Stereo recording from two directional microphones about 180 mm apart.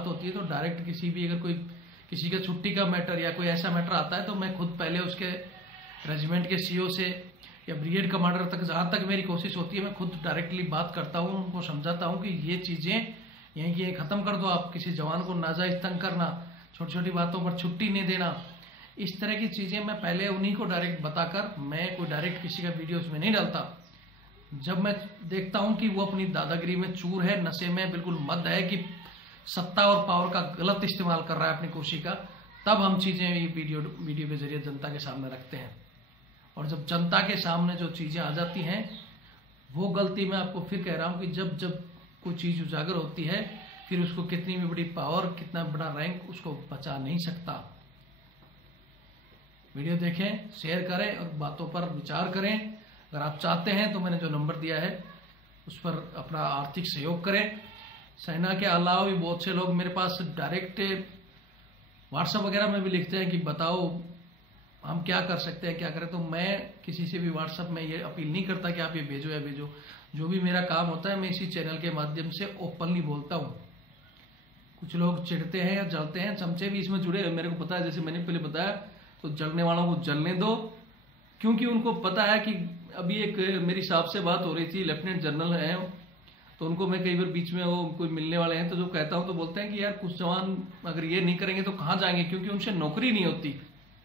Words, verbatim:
होती है तो डायरेक्ट किसी भी अगर कोई किसी का छुट्टी का मैटर या कोई ऐसा मैटर आता है तो मैं खुद पहले उसके रेजिमेंट के सीओ से या ब्रिगेड कमांडर तक, जहां तक मेरी कोशिश होती है मैं खुद डायरेक्टली बात करता हूं, उनको समझाता हूं कि ये चीजें यहीं की यहीं खत्म कर दो। आप किसी जवान को नाजायज तंग करना, छोटी छोटी बातों पर छुट्टी नहीं देना, इस तरह की चीजें मैं पहले उन्हीं को डायरेक्ट बताकर, मैं कोई डायरेक्ट किसी का वीडियो उसमें नहीं डालता। जब मैं देखता हूं कि वो अपनी दादागिरी में चूर है, नशे में बिल्कुल मद है कि सत्ता और पावर का गलत इस्तेमाल कर रहा है अपनी खुशी का, तब हम चीजें ये वीडियो वीडियो के जरिए जनता के सामने रखते हैं। और जब जनता के सामने जो चीजें आ जाती हैं, वो गलती मैं आपको फिर कह रहा हूं कि जब जब कोई चीज उजागर होती है फिर उसको कितनी भी बड़ी पावर, कितना बड़ा रैंक उसको बचा नहीं सकता। वीडियो देखें, शेयर करें और बातों पर विचार करें। अगर आप चाहते हैं तो मैंने जो नंबर दिया है उस पर अपना आर्थिक सहयोग करें। सेना के अलावा भी बहुत से लोग मेरे पास डायरेक्ट व्हाट्सएप वगैरह में भी लिखते हैं कि बताओ हम क्या कर सकते हैं, क्या करें। तो मैं किसी से भी व्हाट्सएप में ये अपील नहीं करता कि आप ये भेजो या भेजो। जो भी मेरा काम होता है मैं इसी चैनल के माध्यम से ओपनली बोलता हूँ। कुछ लोग चिढ़ते हैं या जलते हैं, चमचे भी इसमें जुड़े हैं, मेरे को पता है। जैसे मैंने पहले बताया, तो जलने वालों को जलने दो, क्योंकि उनको पता है कि अभी एक मेरी साहब से बात हो रही थी, लेफ्टिनेंट जनरल है, तो उनको मैं कई बार बीच में वो कोई मिलने वाले हैं तो जो कहता हूं तो बोलते हैं कि यार कुछ जवान अगर ये नहीं करेंगे तो कहां जाएंगे, क्योंकि उनसे नौकरी नहीं होती।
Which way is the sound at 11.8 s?
10° right (ahead or behind).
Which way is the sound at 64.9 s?
10° right (ahead or behind).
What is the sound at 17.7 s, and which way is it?
A man's voice, 10° right (ahead or behind).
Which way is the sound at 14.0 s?
10° right (ahead or behind).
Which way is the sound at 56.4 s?
10° right (ahead or behind).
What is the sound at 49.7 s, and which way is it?
A man's voice, 10° right (ahead or behind).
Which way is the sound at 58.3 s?
15° right (ahead or behind).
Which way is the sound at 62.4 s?
10° right (ahead or behind).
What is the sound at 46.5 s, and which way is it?
Speech, 30° right (ahead or behind).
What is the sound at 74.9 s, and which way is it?
A man's voice, 10° right (ahead or behind).